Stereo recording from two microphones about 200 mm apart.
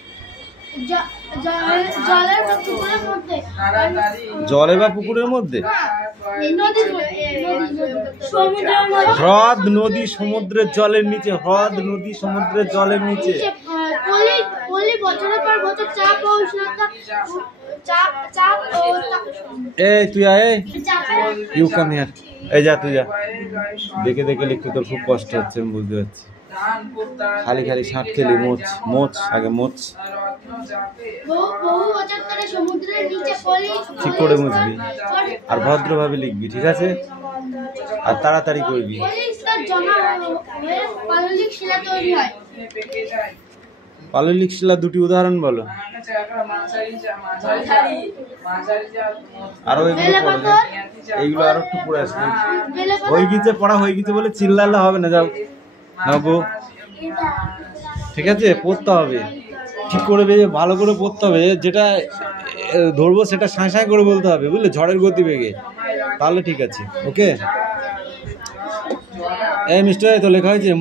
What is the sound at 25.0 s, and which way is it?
Speech, 5° right (ahead or behind).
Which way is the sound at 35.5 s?
15° right (ahead or behind).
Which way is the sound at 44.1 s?
25° right (ahead or behind).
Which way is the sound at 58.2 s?
Centre (ahead or behind).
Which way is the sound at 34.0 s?
20° right (ahead or behind).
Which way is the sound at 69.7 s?
40° right (ahead or behind).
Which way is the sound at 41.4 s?
50° left (ahead or behind).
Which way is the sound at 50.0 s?
10° left (ahead or behind).